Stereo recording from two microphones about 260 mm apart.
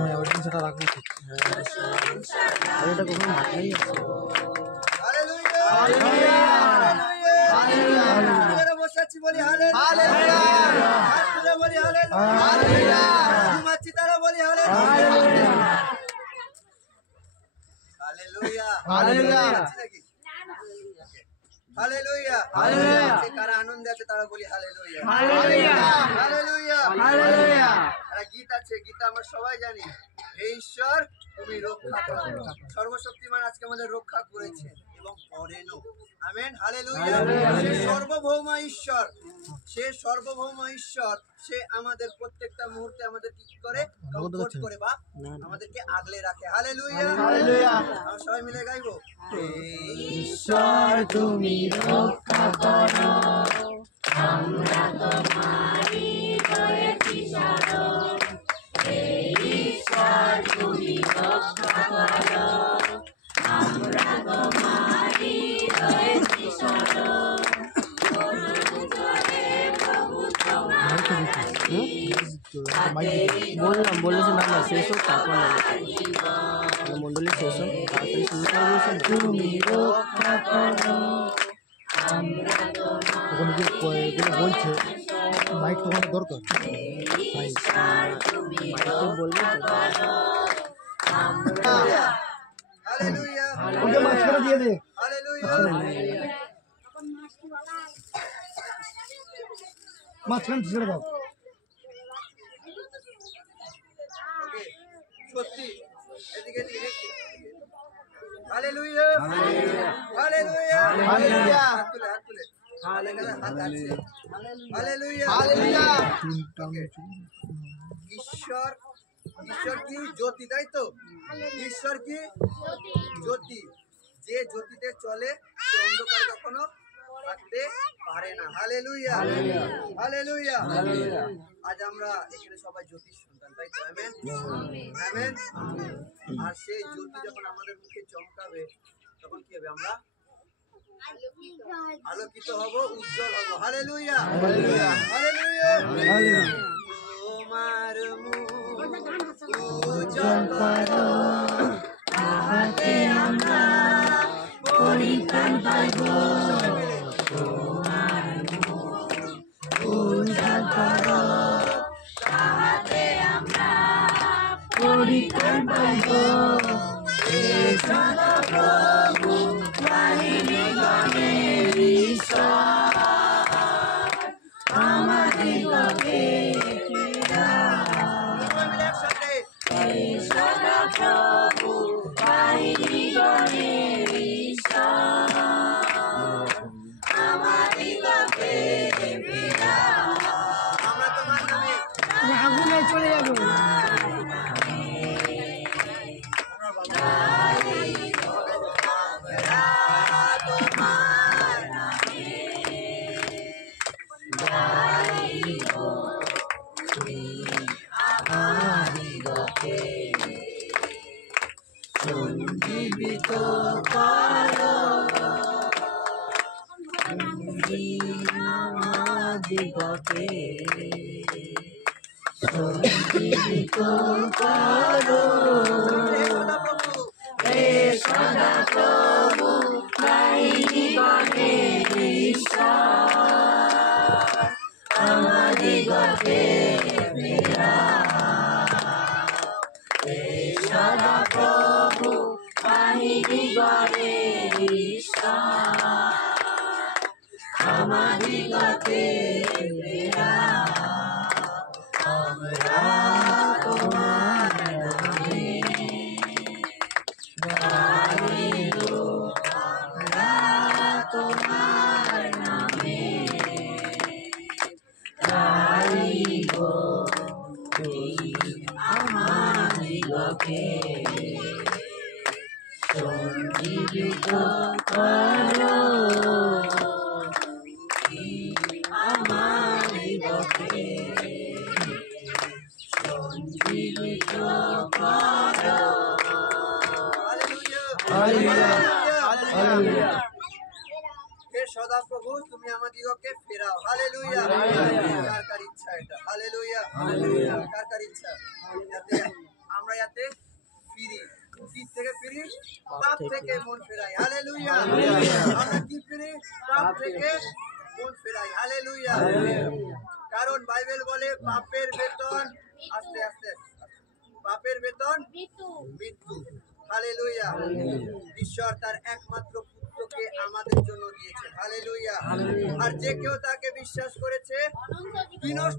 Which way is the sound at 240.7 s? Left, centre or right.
Left.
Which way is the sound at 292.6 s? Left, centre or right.
Left.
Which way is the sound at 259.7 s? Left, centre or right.
Left.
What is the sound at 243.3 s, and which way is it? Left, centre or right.
Singing, left.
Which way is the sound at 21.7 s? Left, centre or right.
Left.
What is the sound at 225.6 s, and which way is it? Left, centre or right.
Music, left.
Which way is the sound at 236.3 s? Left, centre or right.
Left.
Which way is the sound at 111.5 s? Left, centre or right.
Left.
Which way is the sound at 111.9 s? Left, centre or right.
Left.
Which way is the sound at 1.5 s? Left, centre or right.
Left.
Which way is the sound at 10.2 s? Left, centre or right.
Left.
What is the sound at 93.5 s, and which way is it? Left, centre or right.
Chatter, left.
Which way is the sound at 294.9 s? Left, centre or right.
Left.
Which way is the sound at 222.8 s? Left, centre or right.
Right.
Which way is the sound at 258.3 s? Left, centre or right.
Left.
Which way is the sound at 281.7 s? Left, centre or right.
Left.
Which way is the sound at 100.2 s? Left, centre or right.
Left.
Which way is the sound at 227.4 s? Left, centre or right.
Left.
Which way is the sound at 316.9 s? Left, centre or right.
Left.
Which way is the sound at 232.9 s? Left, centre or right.
Left.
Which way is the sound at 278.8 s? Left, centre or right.
Left.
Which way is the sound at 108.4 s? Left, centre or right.
Left.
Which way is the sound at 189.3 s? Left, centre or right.
Left.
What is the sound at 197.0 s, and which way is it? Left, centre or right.
Choir, left.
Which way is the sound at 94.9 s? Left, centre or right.
Left.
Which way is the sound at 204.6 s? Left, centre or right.
Left.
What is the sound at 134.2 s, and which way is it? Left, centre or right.
Speech, left.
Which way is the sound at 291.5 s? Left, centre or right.
Left.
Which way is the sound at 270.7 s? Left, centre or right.
Left.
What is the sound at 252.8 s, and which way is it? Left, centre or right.
A capella, left.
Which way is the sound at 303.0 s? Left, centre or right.
Left.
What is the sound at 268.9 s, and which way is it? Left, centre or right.
Singing, left.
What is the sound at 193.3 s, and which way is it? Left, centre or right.
Crowd, left.